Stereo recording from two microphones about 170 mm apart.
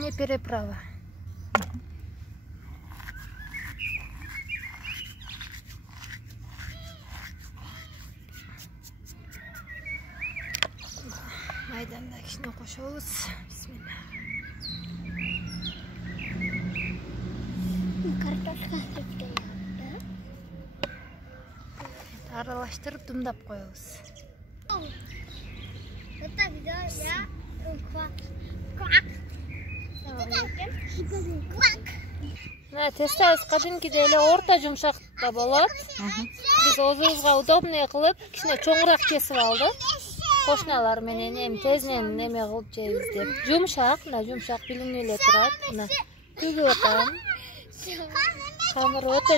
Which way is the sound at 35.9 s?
70° right (ahead or behind).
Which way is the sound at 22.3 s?
Centre (ahead or behind).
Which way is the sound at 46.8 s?
25° right (ahead or behind).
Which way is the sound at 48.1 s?
25° right (ahead or behind).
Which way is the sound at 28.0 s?
75° right (ahead or behind).